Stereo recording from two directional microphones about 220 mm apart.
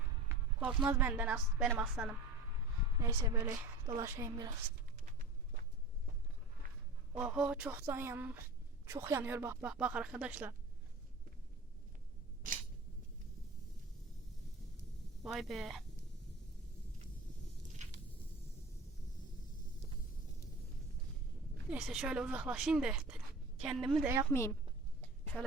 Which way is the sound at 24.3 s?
10° left (ahead or behind).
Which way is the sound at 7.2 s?
5° right (ahead or behind).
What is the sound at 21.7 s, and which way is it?
Speech, 5° right (ahead or behind).